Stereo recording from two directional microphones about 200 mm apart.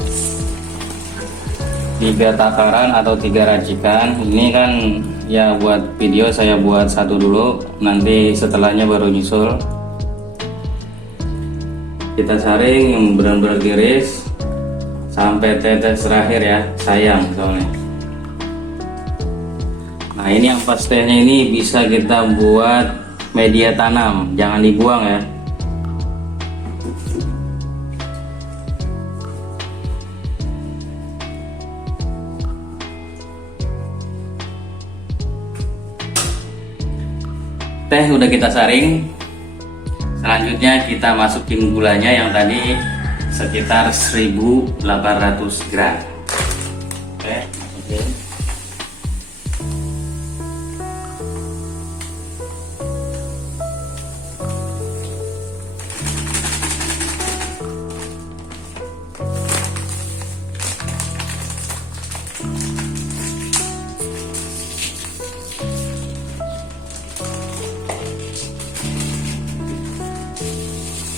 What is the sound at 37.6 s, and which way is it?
Speech, 5° right (ahead or behind).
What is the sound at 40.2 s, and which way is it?
Speech, centre (ahead or behind).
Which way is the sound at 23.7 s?
20° right (ahead or behind).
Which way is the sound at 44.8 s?
10° right (ahead or behind).